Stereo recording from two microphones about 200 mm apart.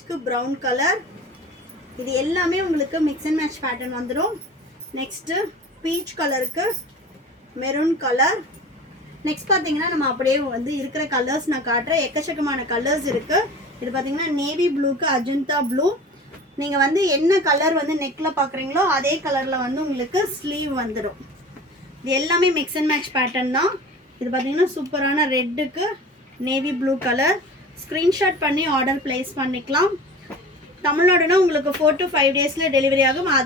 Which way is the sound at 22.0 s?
20° right (ahead or behind).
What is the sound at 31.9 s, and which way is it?
A woman's voice, 20° right (ahead or behind).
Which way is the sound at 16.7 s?
15° right (ahead or behind).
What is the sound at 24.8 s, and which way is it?
A woman's voice, 20° right (ahead or behind).